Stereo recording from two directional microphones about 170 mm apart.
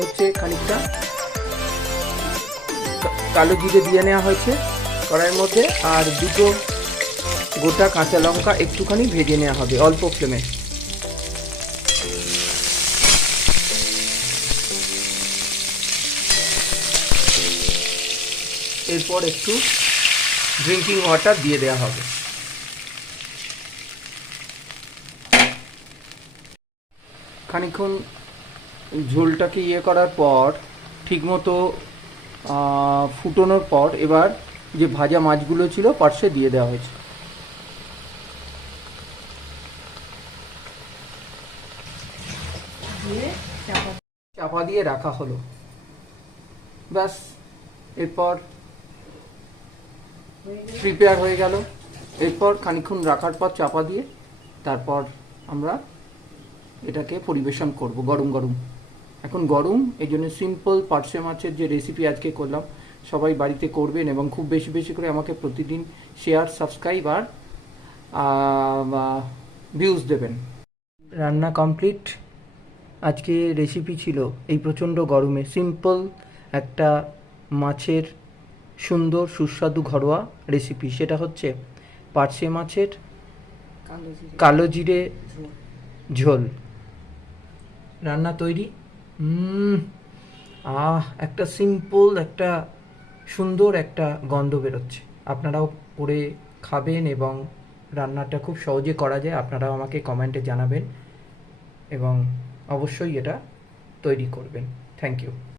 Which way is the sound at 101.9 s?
10° right (ahead or behind).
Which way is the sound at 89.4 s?
5° right (ahead or behind).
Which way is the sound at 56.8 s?
25° right (ahead or behind).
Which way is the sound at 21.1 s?
Centre (ahead or behind).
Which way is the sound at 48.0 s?
20° right (ahead or behind).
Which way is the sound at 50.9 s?
25° right (ahead or behind).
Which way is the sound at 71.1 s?
15° right (ahead or behind).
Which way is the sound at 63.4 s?
25° right (ahead or behind).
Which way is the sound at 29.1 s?
30° right (ahead or behind).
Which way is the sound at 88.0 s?
5° right (ahead or behind).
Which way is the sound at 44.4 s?
20° right (ahead or behind).